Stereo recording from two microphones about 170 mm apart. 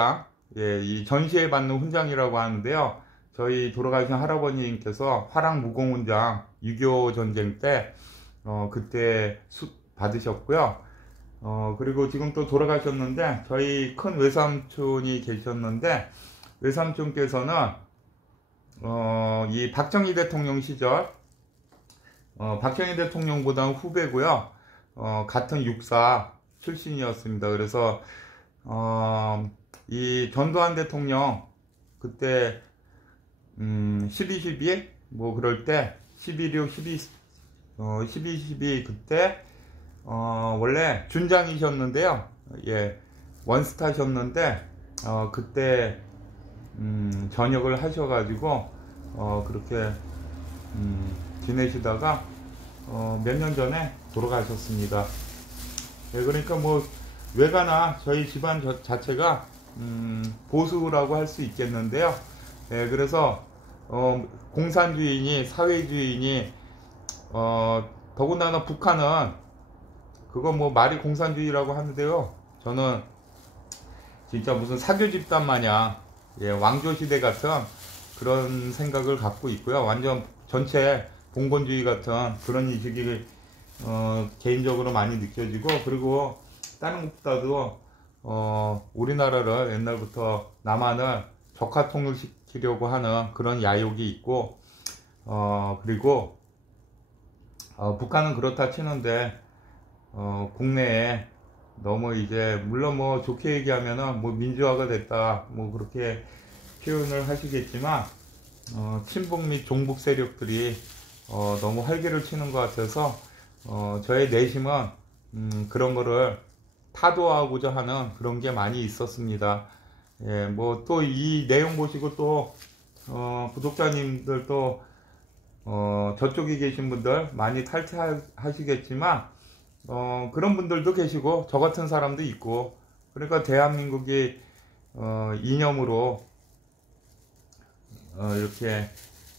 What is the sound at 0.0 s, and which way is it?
Speech, 20° left (ahead or behind).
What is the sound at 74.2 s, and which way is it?
Speech, 20° left (ahead or behind).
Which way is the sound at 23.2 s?
20° left (ahead or behind).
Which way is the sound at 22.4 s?
15° left (ahead or behind).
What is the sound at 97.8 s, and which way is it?
Speech, 20° left (ahead or behind).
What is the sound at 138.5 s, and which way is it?
Speech, 15° left (ahead or behind).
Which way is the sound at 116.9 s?
20° left (ahead or behind).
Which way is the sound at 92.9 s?
25° left (ahead or behind).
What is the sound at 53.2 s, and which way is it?
Speech, 20° left (ahead or behind).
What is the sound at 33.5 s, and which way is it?
Speech, 20° left (ahead or behind).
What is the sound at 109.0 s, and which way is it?
Speech, 25° left (ahead or behind).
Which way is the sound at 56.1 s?
25° left (ahead or behind).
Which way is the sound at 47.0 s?
15° left (ahead or behind).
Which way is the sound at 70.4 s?
20° left (ahead or behind).